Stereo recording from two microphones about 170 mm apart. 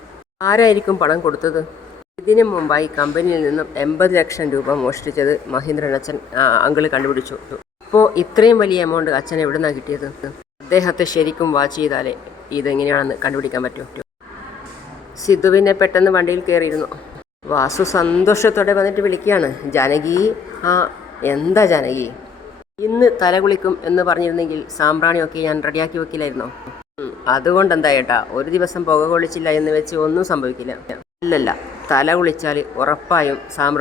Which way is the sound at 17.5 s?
20° left (ahead or behind).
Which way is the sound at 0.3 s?
20° left (ahead or behind).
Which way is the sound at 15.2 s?
20° left (ahead or behind).